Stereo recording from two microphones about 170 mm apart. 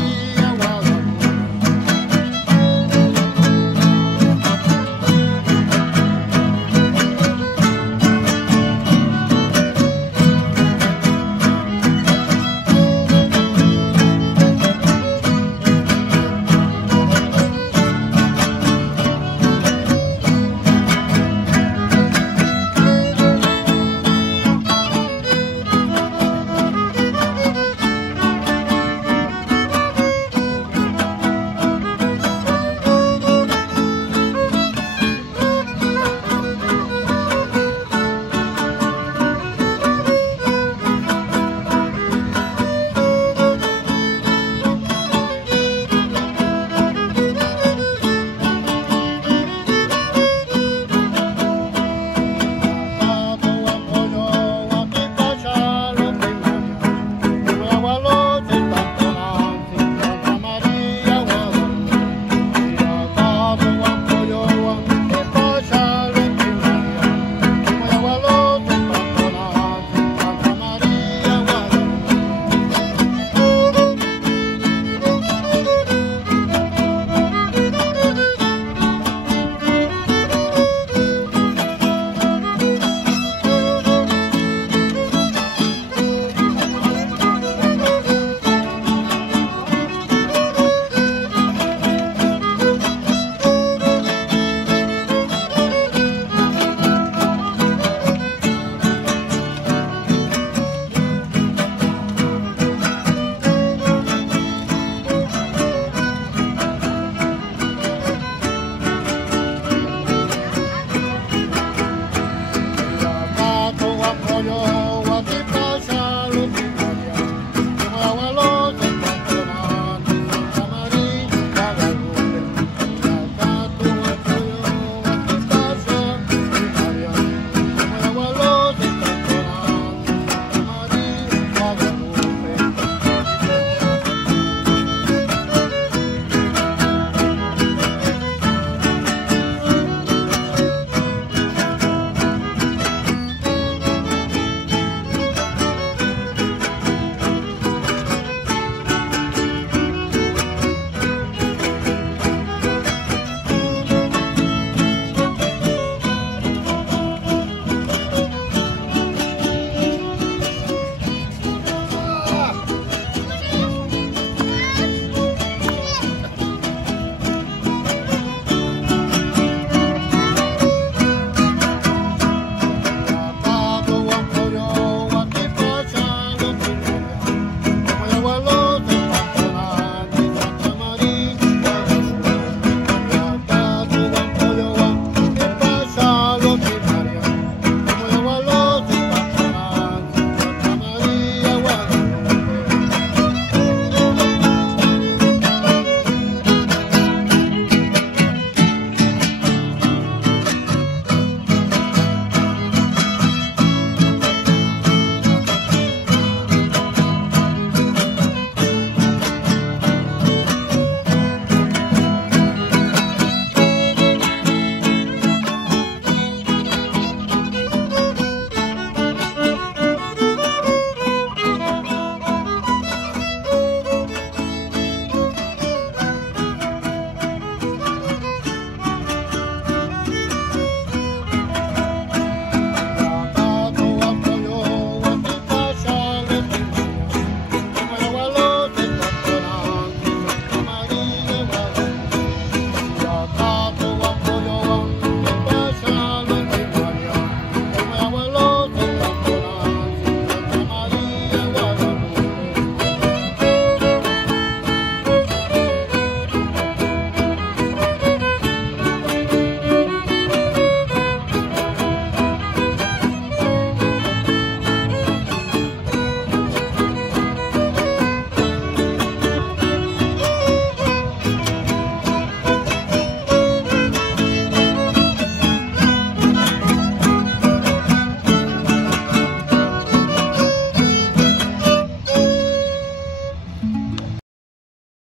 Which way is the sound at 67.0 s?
5° right (ahead or behind).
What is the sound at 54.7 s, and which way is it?
Music, 10° left (ahead or behind).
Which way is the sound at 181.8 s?
15° left (ahead or behind).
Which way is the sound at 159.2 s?
25° left (ahead or behind).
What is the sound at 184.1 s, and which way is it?
Music, centre (ahead or behind).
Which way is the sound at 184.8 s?
10° left (ahead or behind).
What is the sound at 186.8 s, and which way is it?
Music, 15° left (ahead or behind).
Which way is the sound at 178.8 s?
10° left (ahead or behind).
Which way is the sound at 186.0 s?
Centre (ahead or behind).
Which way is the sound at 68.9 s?
10° left (ahead or behind).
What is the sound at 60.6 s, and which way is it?
Music, 10° left (ahead or behind).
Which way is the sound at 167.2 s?
20° left (ahead or behind).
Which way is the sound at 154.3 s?
10° left (ahead or behind).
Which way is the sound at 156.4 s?
15° left (ahead or behind).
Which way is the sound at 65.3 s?
20° right (ahead or behind).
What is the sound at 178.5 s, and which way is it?
Music, 10° right (ahead or behind).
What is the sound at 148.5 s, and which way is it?
Music, 10° left (ahead or behind).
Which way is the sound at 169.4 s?
10° left (ahead or behind).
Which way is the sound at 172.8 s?
Centre (ahead or behind).